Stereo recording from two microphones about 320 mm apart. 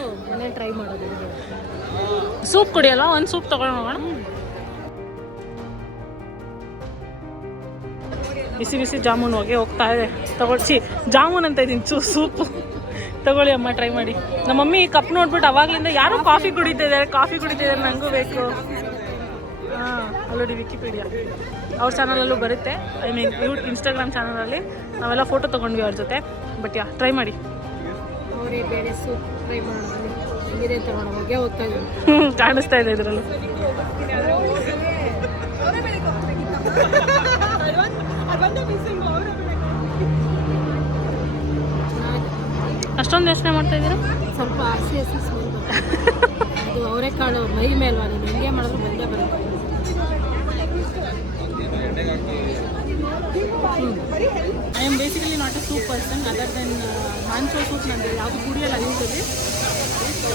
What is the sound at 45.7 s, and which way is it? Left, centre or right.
Vehicle, centre.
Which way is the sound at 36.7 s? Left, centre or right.
Right.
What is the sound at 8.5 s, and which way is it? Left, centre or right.
A woman's voice, centre.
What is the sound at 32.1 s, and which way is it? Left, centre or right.
Speech, centre.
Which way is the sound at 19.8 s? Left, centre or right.
Centre.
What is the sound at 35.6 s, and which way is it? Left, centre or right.
Hubbub, right.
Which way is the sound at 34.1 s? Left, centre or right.
Right.